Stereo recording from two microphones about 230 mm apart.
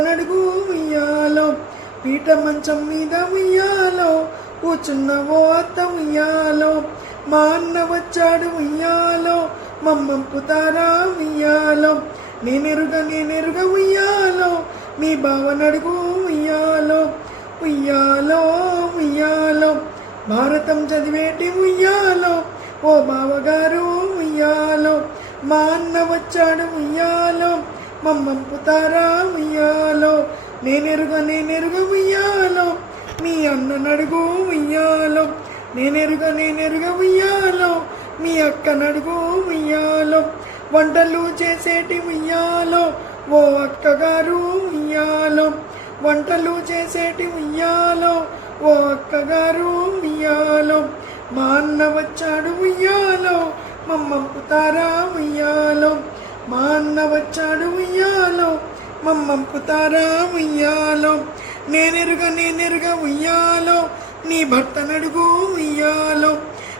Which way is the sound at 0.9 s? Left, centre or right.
Centre.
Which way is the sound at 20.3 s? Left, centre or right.
Centre.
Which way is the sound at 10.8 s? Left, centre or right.
Centre.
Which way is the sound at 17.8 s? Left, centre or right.
Centre.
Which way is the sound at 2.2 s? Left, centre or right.
Centre.